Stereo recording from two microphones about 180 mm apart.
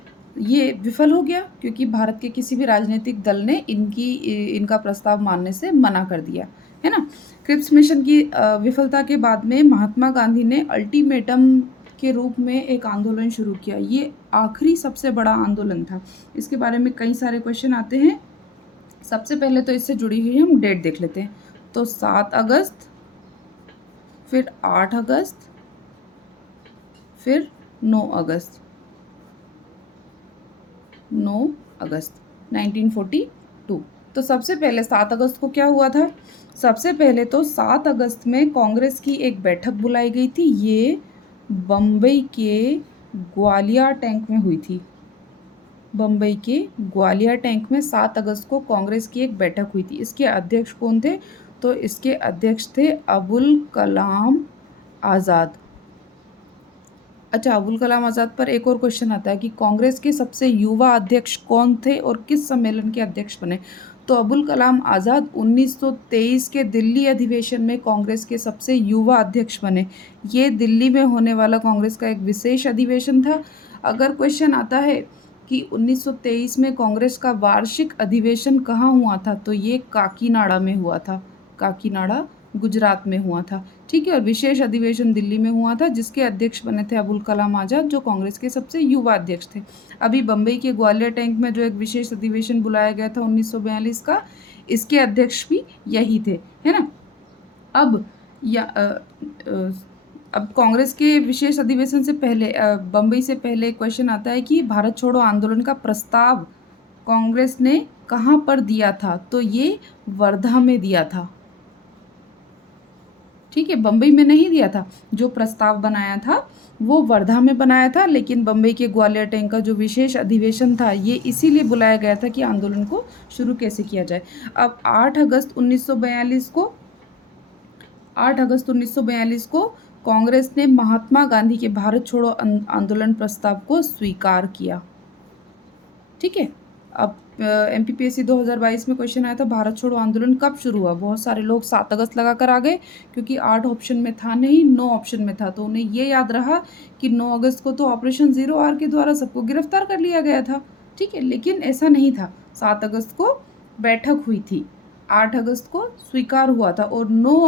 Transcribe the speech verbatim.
ये विफल हो गया क्योंकि भारत के किसी भी राजनीतिक दल ने इनकी इनका प्रस्ताव मानने से मना कर दिया, है ना। क्रिप्स मिशन की विफलता के बाद में महात्मा गांधी ने अल्टीमेटम के रूप में एक आंदोलन शुरू किया। ये आखिरी सबसे बड़ा आंदोलन था। इसके बारे में कई सारे क्वेश्चन आते हैं। सबसे पहले तो इससे जुड़ी हुई हम डेट देख लेते हैं। तो सात अगस्त, फिर आठ अगस्त, फिर नौ अगस्त नौ अगस्त नाइनटीन फोर्टी टू। तो सबसे पहले सात अगस्त को क्या हुआ था? सबसे पहले तो सात अगस्त में कांग्रेस की एक बैठक बुलाई गई थी। ये बम्बई के ग्वालियर टैंक में हुई थी। बम्बई के ग्वालियर टैंक में सात अगस्त को कांग्रेस की एक बैठक हुई थी। इसके अध्यक्ष कौन थे? तो इसके अध्यक्ष थे अबुल कलाम आज़ाद। अच्छा, अबुल कलाम आज़ाद पर एक और क्वेश्चन आता है कि कांग्रेस के सबसे युवा अध्यक्ष कौन थे और किस सम्मेलन के अध्यक्ष बने? तो अबुल कलाम आज़ाद उन्नीस सौ तेईस के दिल्ली अधिवेशन में कांग्रेस के सबसे युवा अध्यक्ष बने। ये दिल्ली में होने वाला कांग्रेस का एक विशेष अधिवेशन था। अगर क्वेश्चन आता है कि उन्नीस सौ तेईस में कांग्रेस का वार्षिक अधिवेशन कहाँ हुआ था, तो ये काकीनाडा में हुआ था। काकीनाडा गुजरात में हुआ था, ठीक है। और विशेष अधिवेशन दिल्ली में हुआ था, जिसके अध्यक्ष बने थे अबुल कलाम आज़ाद, जो कांग्रेस के सबसे युवा अध्यक्ष थे। अभी बम्बई के ग्वालियर टैंक में जो एक विशेष अधिवेशन बुलाया गया था उन्नीस सौ बयालीस का, इसके अध्यक्ष भी यही थे, है ना। अब या आ, आ, अब कांग्रेस के विशेष अधिवेशन से पहले, बम्बई से पहले क्वेश्चन आता है कि भारत छोड़ो आंदोलन का प्रस्ताव कांग्रेस ने कहाँ पर दिया था? तो ये वर्धा में दिया था, ठीक है। बम्बई में नहीं दिया था। जो प्रस्ताव बनाया था वो वर्धा में बनाया था, लेकिन बम्बई के ग्वालियर टैंक का जो विशेष अधिवेशन था ये इसीलिए बुलाया गया था कि आंदोलन को शुरू कैसे किया जाए। अब आठ अगस्त उन्नीस सौ बयालीस को आठ अगस्त उन्नीस सौ बयालीस को कांग्रेस ने महात्मा गांधी के भारत छोड़ो आंदोलन प्रस्ताव को स्वीकार किया, ठीक है। अब M P P S C दो हज़ार बाईस में क्वेश्चन आया था भारत छोड़ो आंदोलन कब शुरू हुआ? बहुत सारे लोग सात अगस्त लगा कर आ गए, क्योंकि आठ ऑप्शन में था नहीं, नौ ऑप्शन में था। तो उन्हें ये याद रहा कि नौ अगस्त को तो ऑपरेशन जीरो आर के द्वारा सबको गिरफ्तार कर लिया गया था, ठीक है। लेकिन ऐसा नहीं था। सात अगस्त को बैठक हुई थी, आठ अगस्त को स्वीकार हुआ था और नौ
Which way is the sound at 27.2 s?
60° left (ahead or behind).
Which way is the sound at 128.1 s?
60° left (ahead or behind).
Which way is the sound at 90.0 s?
55° left (ahead or behind).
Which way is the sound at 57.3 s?
55° left (ahead or behind).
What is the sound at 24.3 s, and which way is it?
A woman's voice, 60° left (ahead or behind).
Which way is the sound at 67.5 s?
50° left (ahead or behind).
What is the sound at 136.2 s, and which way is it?
Speech, 60° left (ahead or behind).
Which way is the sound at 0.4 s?
55° left (ahead or behind).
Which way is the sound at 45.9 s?
60° left (ahead or behind).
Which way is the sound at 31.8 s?
60° left (ahead or behind).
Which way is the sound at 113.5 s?
60° left (ahead or behind).